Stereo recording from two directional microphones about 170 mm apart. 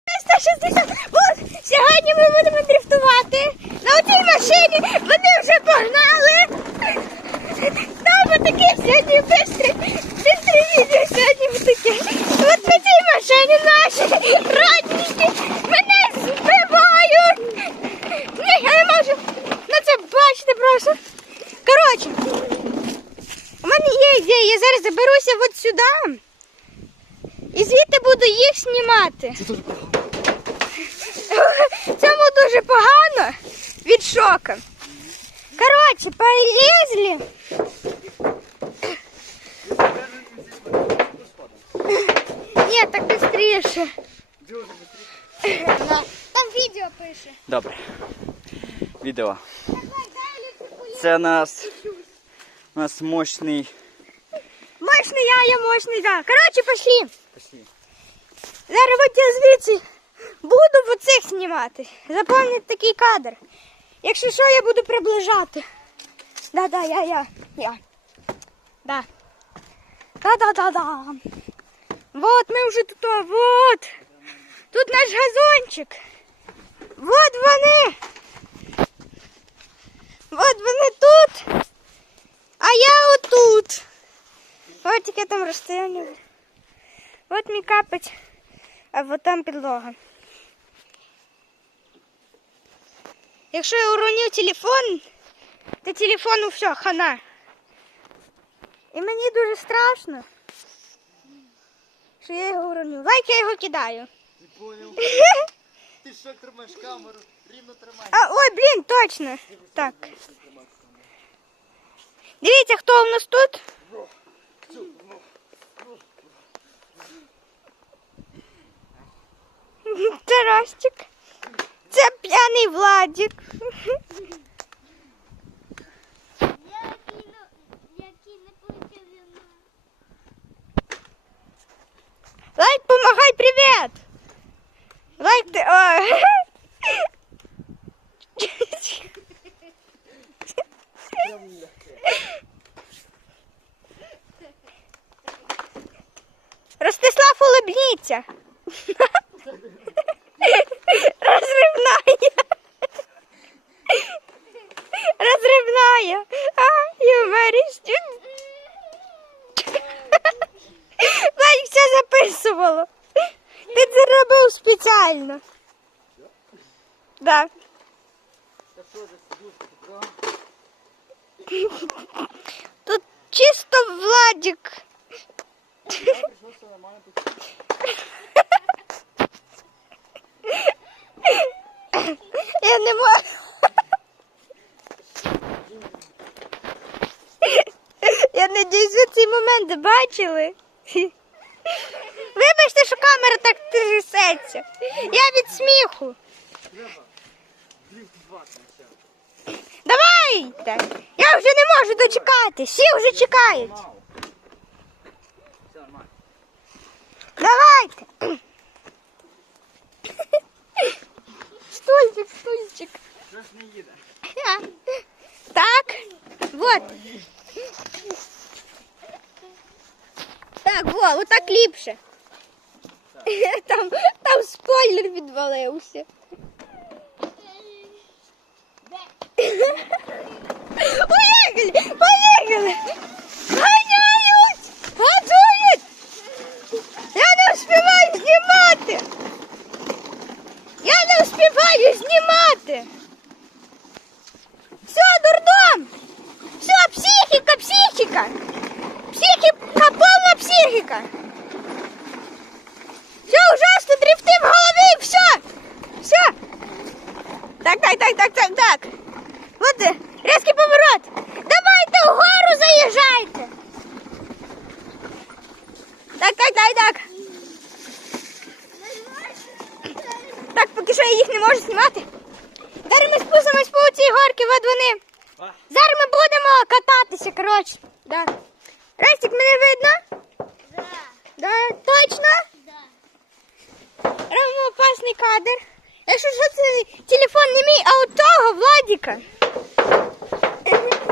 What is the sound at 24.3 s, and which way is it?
Speech, centre (ahead or behind).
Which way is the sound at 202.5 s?
30° left (ahead or behind).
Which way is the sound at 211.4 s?
10° right (ahead or behind).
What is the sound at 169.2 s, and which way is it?
Chop, 25° left (ahead or behind).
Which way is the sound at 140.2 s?
10° right (ahead or behind).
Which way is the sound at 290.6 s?
20° left (ahead or behind).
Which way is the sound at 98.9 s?
20° left (ahead or behind).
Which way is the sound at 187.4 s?
10° left (ahead or behind).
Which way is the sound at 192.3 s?
Centre (ahead or behind).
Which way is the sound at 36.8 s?
30° left (ahead or behind).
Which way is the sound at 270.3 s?
5° right (ahead or behind).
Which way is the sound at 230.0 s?
Centre (ahead or behind).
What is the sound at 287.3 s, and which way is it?
Speech, 10° right (ahead or behind).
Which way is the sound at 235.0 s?
25° left (ahead or behind).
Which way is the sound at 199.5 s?
5° left (ahead or behind).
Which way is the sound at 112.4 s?
Centre (ahead or behind).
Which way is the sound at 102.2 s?
25° left (ahead or behind).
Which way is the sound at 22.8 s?
50° right (ahead or behind).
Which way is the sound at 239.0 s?
15° right (ahead or behind).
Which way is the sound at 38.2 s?
20° right (ahead or behind).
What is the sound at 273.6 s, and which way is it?
Speech, centre (ahead or behind).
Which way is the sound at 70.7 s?
15° left (ahead or behind).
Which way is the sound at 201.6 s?
Centre (ahead or behind).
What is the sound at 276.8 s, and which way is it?
A child's voice, 15° left (ahead or behind).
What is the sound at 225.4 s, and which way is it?
Speech, 40° left (ahead or behind).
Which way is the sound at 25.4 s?
15° right (ahead or behind).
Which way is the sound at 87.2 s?
10° left (ahead or behind).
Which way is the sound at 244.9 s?
10° left (ahead or behind).